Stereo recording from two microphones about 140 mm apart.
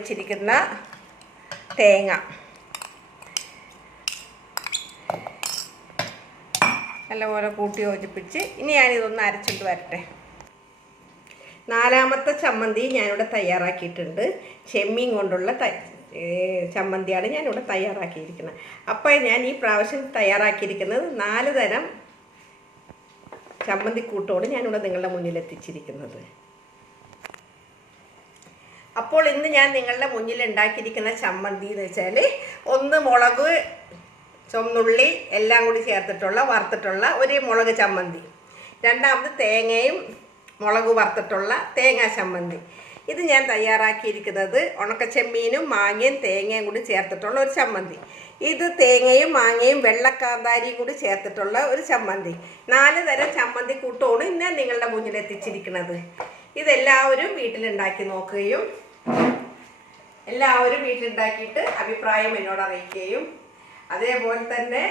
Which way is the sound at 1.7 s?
5° right (ahead or behind).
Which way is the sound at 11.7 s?
5° left (ahead or behind).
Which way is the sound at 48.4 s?
25° left (ahead or behind).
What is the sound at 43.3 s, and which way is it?
A woman's voice, 10° left (ahead or behind).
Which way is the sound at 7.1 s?
10° right (ahead or behind).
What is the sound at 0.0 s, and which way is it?
A woman's voice, centre (ahead or behind).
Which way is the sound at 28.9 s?
15° left (ahead or behind).